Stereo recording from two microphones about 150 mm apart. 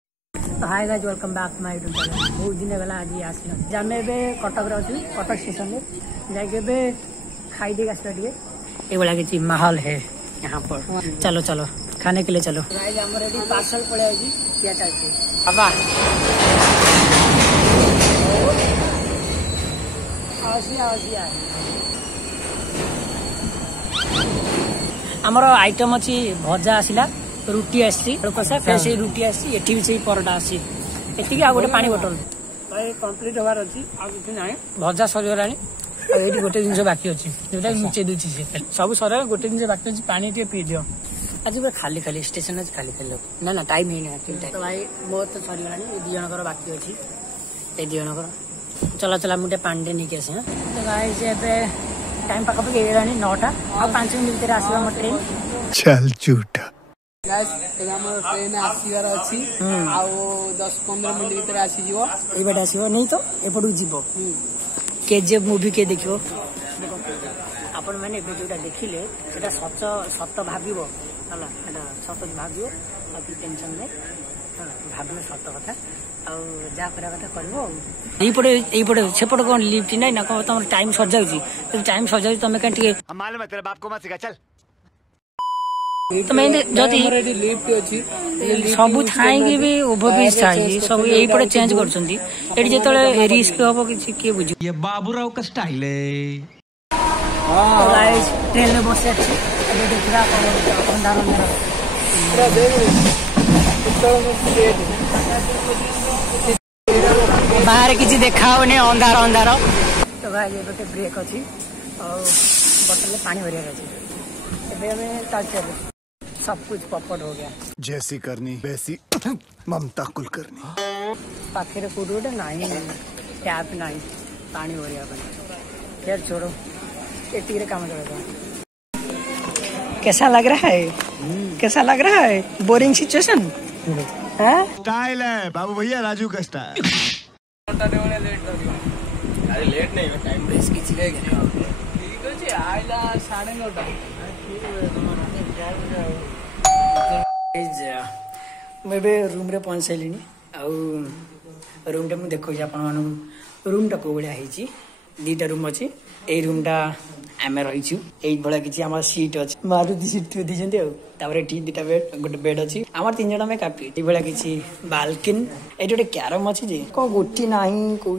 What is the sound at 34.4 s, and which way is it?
Speech, 5° right (ahead or behind).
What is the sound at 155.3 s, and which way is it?
A woman's voice, 15° left (ahead or behind).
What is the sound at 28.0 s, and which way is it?
Speech, 10° left (ahead or behind).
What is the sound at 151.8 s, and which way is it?
A woman's voice, centre (ahead or behind).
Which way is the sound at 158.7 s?
15° left (ahead or behind).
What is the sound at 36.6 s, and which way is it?
Speech, centre (ahead or behind).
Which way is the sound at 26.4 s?
15° right (ahead or behind).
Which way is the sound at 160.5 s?
15° left (ahead or behind).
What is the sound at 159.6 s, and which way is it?
Speech, 20° left (ahead or behind).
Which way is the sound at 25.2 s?
15° right (ahead or behind).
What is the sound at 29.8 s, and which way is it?
Speech, 25° right (ahead or behind).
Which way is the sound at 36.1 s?
15° left (ahead or behind).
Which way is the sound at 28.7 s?
5° right (ahead or behind).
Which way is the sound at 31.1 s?
15° right (ahead or behind).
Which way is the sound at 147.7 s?
10° left (ahead or behind).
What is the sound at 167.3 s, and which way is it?
Speech, 20° left (ahead or behind).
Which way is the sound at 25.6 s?
5° right (ahead or behind).